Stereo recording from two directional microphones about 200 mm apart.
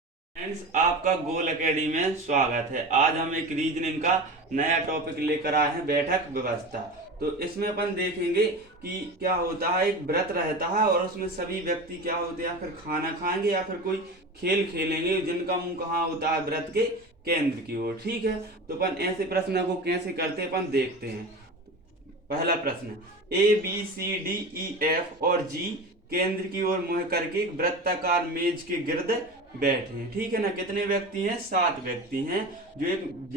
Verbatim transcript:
Friends, आपका गोल academy में स्वागत है। आज हम एक रीजनिंग का नया टॉपिक लेकर आए हैं, बैठक व्यवस्था। तो इसमें अपन देखेंगे कि क्या होता है, एक व्रत रहता है और उसमें सभी व्यक्ति क्या होते हैं, या फिर खाना खाएंगे या फिर कोई खेल खेलेंगे जिनका मुंह कहाँ होता है, व्रत के केंद्र की ओर। ठीक है, तो अपन ऐसे प्रश्न को कैसे करते हैं अपन देखते हैं। पहला प्रश्न, A B C D E F और जी केंद्र की ओर मुँह करके एक वृत्ताकार मेज के गिर्द बैठे हैं। ठीक है ना, कितने व्यक्ति हैं, सात व्यक्ति हैं जो एक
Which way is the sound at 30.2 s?
45° right (ahead or behind).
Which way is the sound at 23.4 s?
50° right (ahead or behind).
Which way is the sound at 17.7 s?
50° right (ahead or behind).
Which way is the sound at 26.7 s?
50° right (ahead or behind).